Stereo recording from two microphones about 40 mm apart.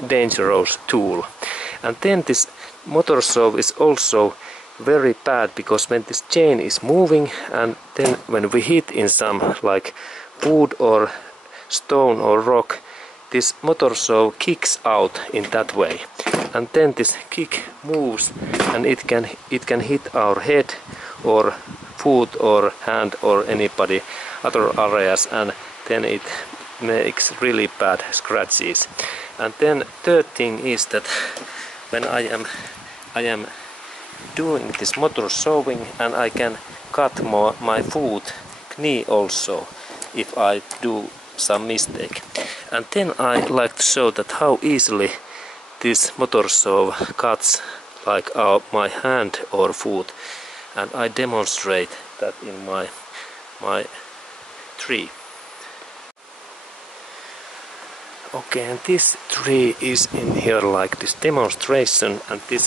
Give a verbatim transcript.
dangerous tool. And then this motor saw is also very bad, because when this chain is moving and then when we hit in some like wood or stone or rock, this motor saw kicks out in that way, and then this kick moves and it can it can hit our head or foot or hand or anybody other areas, and then it makes really bad scratches. And then third thing is that when I am I am doing this motor sawing, and I can cut more my foot, knee also, if I do some mistake. And then I like to show that how easily this motor saw cuts like our, my hand or foot, and I demonstrate that in my my tree. Okay, and this tree is in here like this demonstration, and this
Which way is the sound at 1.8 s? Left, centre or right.
Centre.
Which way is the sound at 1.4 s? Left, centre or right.
Right.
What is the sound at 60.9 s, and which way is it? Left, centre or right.
Speech, right.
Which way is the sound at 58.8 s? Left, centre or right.
Right.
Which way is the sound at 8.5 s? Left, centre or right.
Right.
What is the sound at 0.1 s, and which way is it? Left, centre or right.
Speech, right.